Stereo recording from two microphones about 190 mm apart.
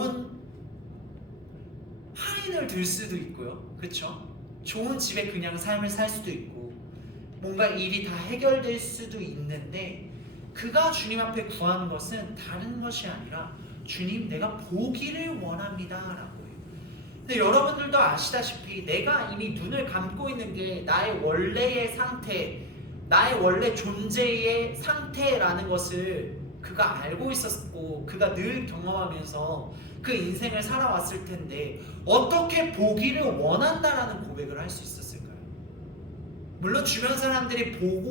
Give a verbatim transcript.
할인을 들 수도 있고요. 그쵸? 좋은 집에 그냥 삶을 살 수도 있고 뭔가 일이 다 해결될 수도 있는데 그가 주님 앞에 구하는 것은 다른 것이 아니라 주님 내가 보기를 원합니다 라고 해요. 근데 여러분들도 아시다시피 내가 이미 눈을 감고 있는 게 나의 원래의 상태, 나의 원래 존재의 상태라는 것을 그가 알고 있었고 그가 늘 경험하면서 그 인생을 살아왔을 텐데 어떻게 보기를 원한다라는 고백을 할 수 있었을까요? 물론 주변 사람들이 보고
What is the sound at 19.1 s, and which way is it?
A man's voice, 60° right (ahead or behind).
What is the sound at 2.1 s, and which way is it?
A man's voice, 60° right (ahead or behind).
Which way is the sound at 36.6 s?
60° right (ahead or behind).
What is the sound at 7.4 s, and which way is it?
A man's voice, 60° right (ahead or behind).